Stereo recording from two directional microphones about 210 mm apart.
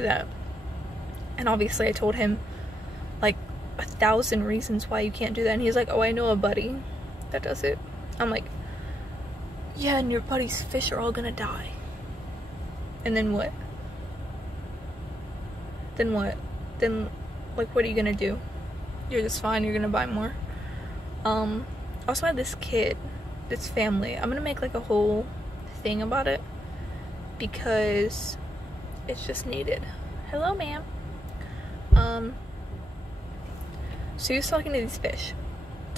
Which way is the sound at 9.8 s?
15° right (ahead or behind).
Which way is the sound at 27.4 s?
5° left (ahead or behind).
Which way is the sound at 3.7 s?
5° right (ahead or behind).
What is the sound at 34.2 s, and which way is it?
Speech, centre (ahead or behind).